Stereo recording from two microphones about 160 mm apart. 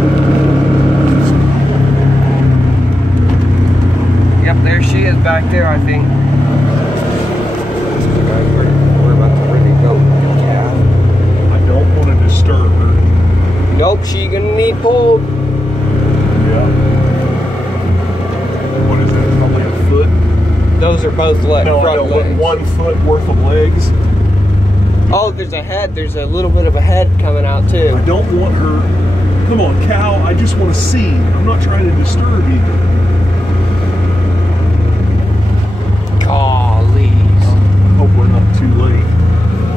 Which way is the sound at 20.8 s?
30° left (ahead or behind).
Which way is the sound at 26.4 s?
20° left (ahead or behind).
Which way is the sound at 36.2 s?
25° left (ahead or behind).